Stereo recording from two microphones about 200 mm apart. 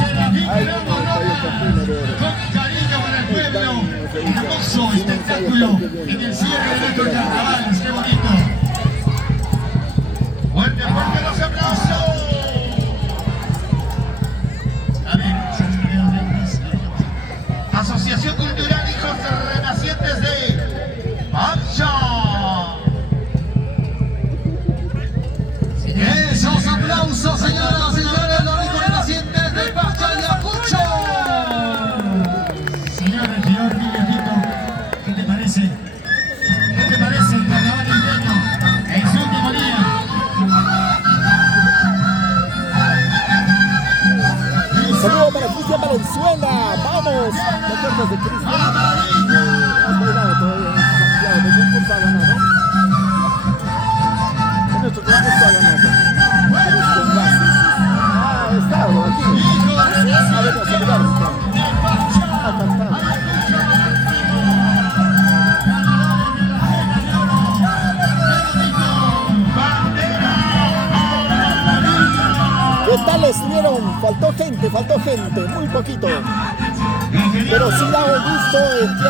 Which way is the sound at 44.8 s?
20° right (ahead or behind).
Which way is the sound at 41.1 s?
20° right (ahead or behind).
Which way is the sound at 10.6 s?
20° right (ahead or behind).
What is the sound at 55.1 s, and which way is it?
Music, 20° right (ahead or behind).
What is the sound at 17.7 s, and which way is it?
Music, 20° right (ahead or behind).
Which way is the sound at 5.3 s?
20° right (ahead or behind).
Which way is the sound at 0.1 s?
25° right (ahead or behind).